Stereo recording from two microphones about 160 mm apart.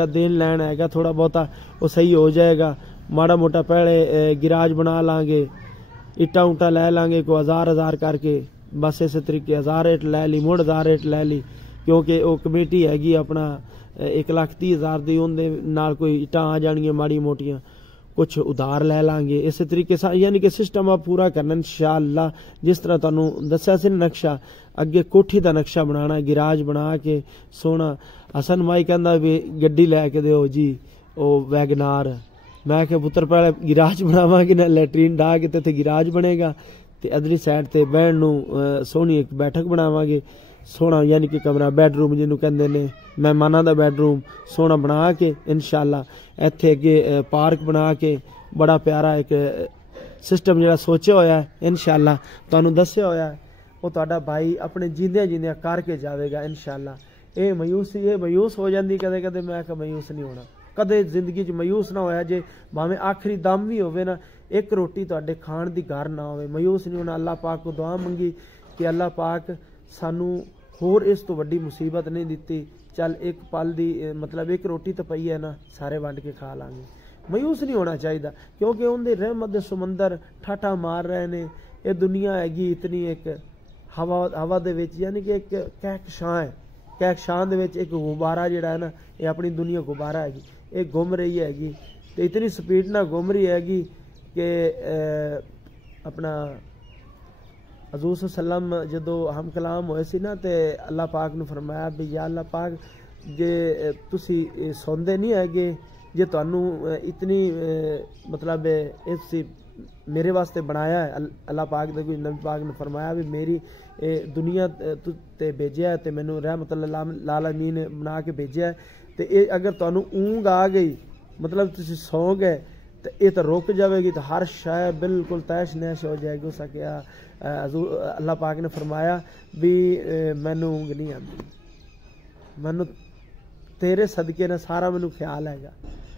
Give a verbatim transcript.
Then लैन हैगा थोड़ा बहुता वो सही हो जाएगा। माड़ा मोटा पहले गिराज बना लांगे, इट्टा उट्टा लै लांगे को हज़ार हज़ार करके, बस इस तरीके हज़ार रेट लै ली, मुड़ हज़ार रेट लै ली, क्योंकि वो कमेटी हैगी अपना एक लाख तीह हज़ार दी, उनदे नाल कोई इट्टा आ जानियां माड़ी मोटियां, कुछ उधार लै लांगे। इस तरीके से यानी कि सिस्टम आप पूरा करना इंशाअल्लाह। जिस तरह तुहानू दस्सिया सी नक्शा, अगे कोठी दा नक्शा बनाना, गिराज बना के सोना। हसन माई कहंदा भी गड्डी लैके दिओ जी ओ वैगनार, मैं कि पुत्र पहले गिराज बनावांगे ना, लैट्रीन डा के ते गिराज बनेगा, ते अदली साइड ते बैठण नू सोहनी एक बैठक बनावांगे सोहना, यानी कि कमरा बैडरूम जिन्हों कहते ने, मेहमानां दा बैडरूम सोहना बना के इंशाअल्लाह इत्थे अगे पार्क बना के बड़ा प्यारा एक सिस्टम जिहड़ा सोचा होया है इंशाअल्लाह तुहानू दस्सिया होया है, वो तुहाडा भाई अपने जींदियां जींदियां करके जावेगा इंशाअल्लाह। ये मायूसी ये मायूस हो जाती कदे कदे, मैं आखा मायूस नहीं होना कदे, जिंदगी च मायूस ना होया जे, भावें आखिरी दम भी होवे ना, एक रोटी तुहाडे खाण दी घर ना होवे, मायूस नहीं होना। अल्लाह पाक को दुआ मंगी कि अल्लाह पाक सानू होर इस तो वड्डी मुसीबत नहीं दिती, चल एक पल दी मतलब एक रोटी तो पई है ना, सारे वंड के खा लांगे। मायूस नहीं होना चाहिए, क्योंकि उनके रहमत दे समुंदर ठाठा मार रहे ने। ये दुनिया हैगी इतनी एक हवा हवा दे विच, यानी कि एक कहकशां है, कहकशां दे विच एक गुब्बारा जिहड़ा है ना, ये अपनी दुनिया गुब्बारा हैगी, एक घूम रही हैगी, तो इतनी स्पीड ना घूम रही हैगी कि अपना हज़ूर सल्लम जदों हम कलाम होए सी ना, ते अल्लाह पाक ने फरमाया भी या अल्लाह पाक जे तुसी सौंदे नहीं हैगे, जे तुहानू इतनी मतलब इस मेरे वास्ते बनाया है, अल्लाह पाक ने कोई नबी पाक ने फरमाया भी मेरी दुनिया ते भेजा है, ते मैनू रहमतुल आलमीन ने बना के भेजा है, ते ये अगर तुहानू ऊँग आ गई, मतलब तुसी सौ गए, तो ये तो रुक जाएगी, तो हर शय बिल्कुल तैश नैश हो जाएगी। उस क्या अल्लाह पाक ने फरमाया भी मैनू ऊँग नहीं आती, मैनू तेरे सदके ने सारा मैनू ख्याल हैगा,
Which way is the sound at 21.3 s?
50° left (ahead or behind).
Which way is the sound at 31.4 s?
30° left (ahead or behind).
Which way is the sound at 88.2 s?
15° left (ahead or behind).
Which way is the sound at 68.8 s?
15° left (ahead or behind).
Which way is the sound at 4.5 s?
25° left (ahead or behind).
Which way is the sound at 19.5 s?
30° left (ahead or behind).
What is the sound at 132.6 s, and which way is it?
A man's voice, 20° left (ahead or behind).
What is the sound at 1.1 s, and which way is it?
A man's voice, 40° left (ahead or behind).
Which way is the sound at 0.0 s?
35° left (ahead or behind).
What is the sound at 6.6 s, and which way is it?
Speech, 35° left (ahead or behind).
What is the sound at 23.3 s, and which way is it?
A man's voice, 25° left (ahead or behind).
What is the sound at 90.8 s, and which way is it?
A man's voice, 20° left (ahead or behind).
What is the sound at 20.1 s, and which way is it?
A man's voice, 40° left (ahead or behind).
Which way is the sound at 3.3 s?
40° left (ahead or behind).